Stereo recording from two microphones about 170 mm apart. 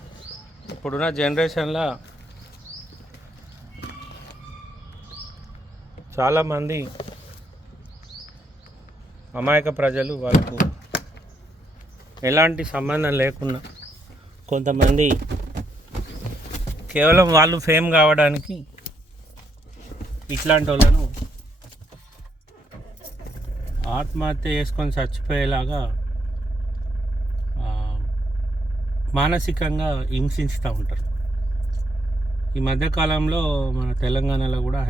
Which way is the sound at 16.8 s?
10° right (ahead or behind).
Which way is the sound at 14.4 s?
45° right (ahead or behind).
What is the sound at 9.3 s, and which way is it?
Speech, 15° right (ahead or behind).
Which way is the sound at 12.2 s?
15° right (ahead or behind).